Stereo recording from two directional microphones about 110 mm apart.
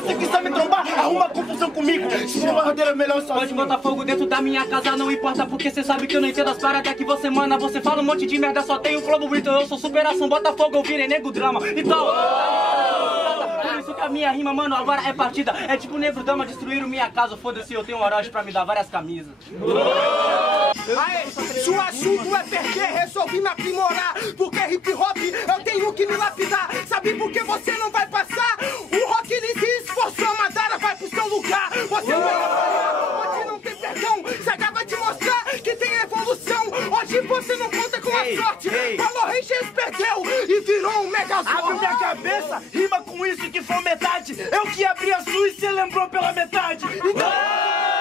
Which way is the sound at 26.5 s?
20° left (ahead or behind).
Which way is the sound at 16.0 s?
Centre (ahead or behind).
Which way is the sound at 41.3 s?
15° right (ahead or behind).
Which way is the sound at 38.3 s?
10° left (ahead or behind).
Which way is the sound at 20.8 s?
25° left (ahead or behind).